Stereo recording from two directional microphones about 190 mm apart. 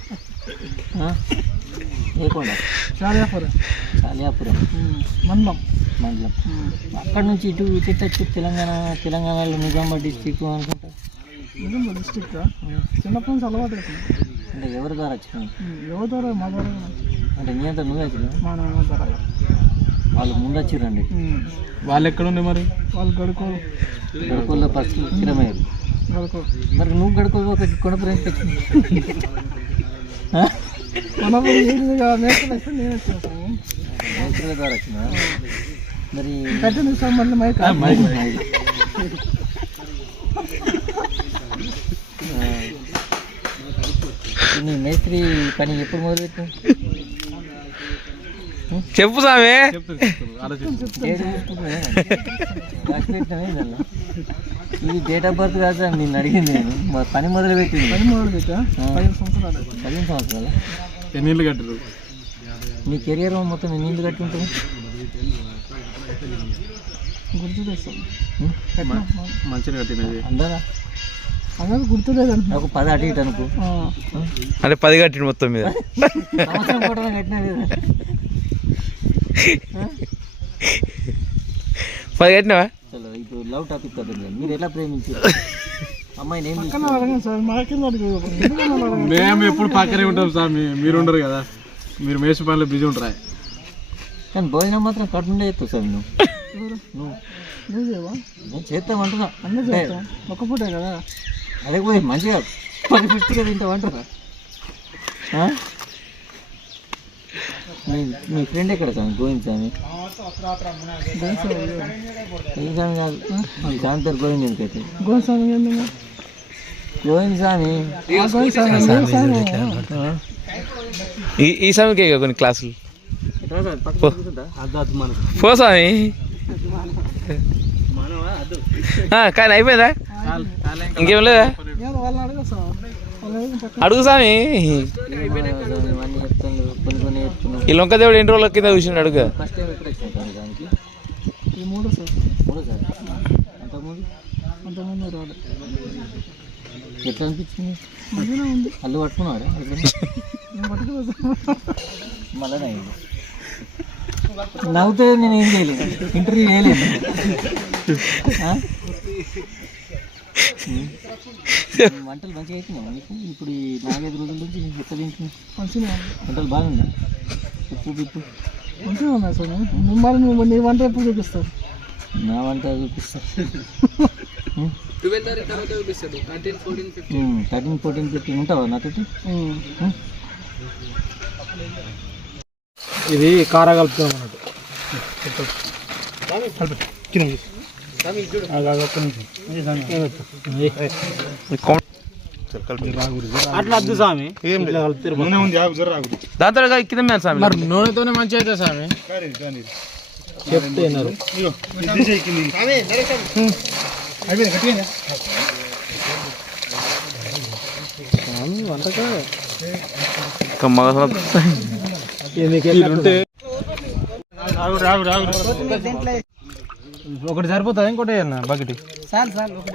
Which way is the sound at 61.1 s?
5° left (ahead or behind).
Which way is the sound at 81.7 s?
10° right (ahead or behind).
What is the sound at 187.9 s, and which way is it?
Speech, 40° right (ahead or behind).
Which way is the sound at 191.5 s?
Centre (ahead or behind).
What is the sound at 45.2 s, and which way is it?
Speech, 5° right (ahead or behind).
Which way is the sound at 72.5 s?
25° right (ahead or behind).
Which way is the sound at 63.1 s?
25° right (ahead or behind).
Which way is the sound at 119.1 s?
15° right (ahead or behind).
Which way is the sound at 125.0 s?
5° right (ahead or behind).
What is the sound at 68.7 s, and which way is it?
Speech, centre (ahead or behind).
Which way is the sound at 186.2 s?
35° right (ahead or behind).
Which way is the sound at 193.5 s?
Centre (ahead or behind).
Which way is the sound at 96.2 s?
5° right (ahead or behind).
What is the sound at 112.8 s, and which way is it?
Speech, 25° right (ahead or behind).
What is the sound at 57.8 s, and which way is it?
Speech, 5° right (ahead or behind).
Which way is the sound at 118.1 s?
Centre (ahead or behind).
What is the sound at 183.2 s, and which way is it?
Speech, 5° right (ahead or behind).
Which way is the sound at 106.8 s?
10° right (ahead or behind).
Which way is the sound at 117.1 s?
20° right (ahead or behind).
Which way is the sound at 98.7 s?
25° right (ahead or behind).